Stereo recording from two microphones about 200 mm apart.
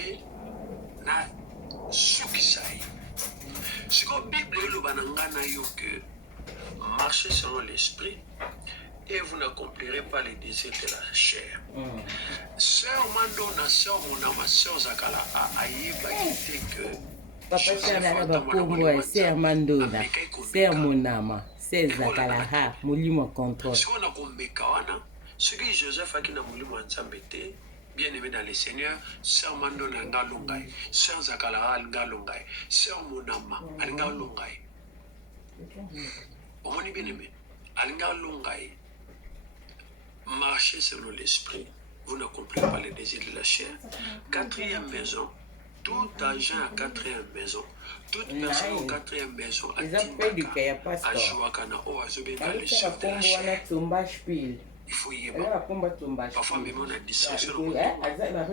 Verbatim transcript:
na sukisai. Ce que la Bible le banangana yo que marchez selon l'esprit et vous n'accomplirez pas les désirs de la chair. Sœur Mandona, sœur Monama, sœur Zakala a aïba été que Papa Chana ba Kongo, sœur Mandona, sœur Monama, sœur Zakala ha mulimo contrôle. Si on a kombeka wana, celui Joseph a qui na mulimo nzambete, bien aimé dans le Seigneur, sœur Mandona ngalongai, sœur Zakala ngalongai, sœur Monama ngalongai. On est bien aimé, ngalongai. Marchez selon l'esprit, vous n'accomplissez pas les désirs de la chair. Quatrième maison, tout agent à quatrième maison, toute personne à quatrième maison a Timbaka, à Jouakana, ou à Zobéna, le chef de la chair. Il faut y aller. Parfois, même on a distraction.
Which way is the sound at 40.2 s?
60° right (ahead or behind).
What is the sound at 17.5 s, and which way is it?
Speech, 55° right (ahead or behind).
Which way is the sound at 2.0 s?
60° right (ahead or behind).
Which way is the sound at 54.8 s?
60° right (ahead or behind).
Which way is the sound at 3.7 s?
60° right (ahead or behind).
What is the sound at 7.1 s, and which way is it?
Speech, 60° right (ahead or behind).